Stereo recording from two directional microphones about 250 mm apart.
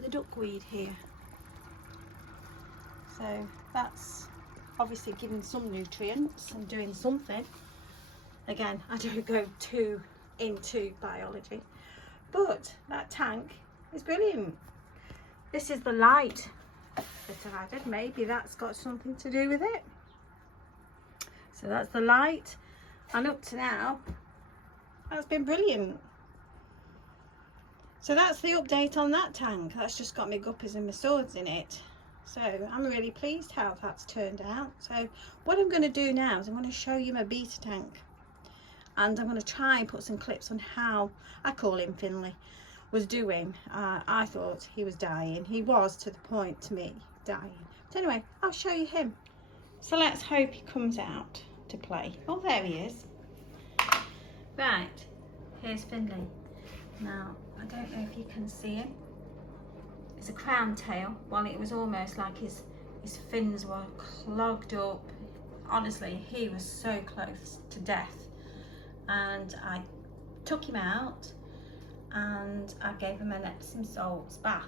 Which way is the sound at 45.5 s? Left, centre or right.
Right.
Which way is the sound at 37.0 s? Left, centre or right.
Centre.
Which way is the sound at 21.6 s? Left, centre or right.
Centre.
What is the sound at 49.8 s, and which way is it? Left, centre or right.
A woman's voice, centre.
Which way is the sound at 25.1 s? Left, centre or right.
Centre.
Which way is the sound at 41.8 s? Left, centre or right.
Right.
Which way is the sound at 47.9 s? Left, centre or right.
Centre.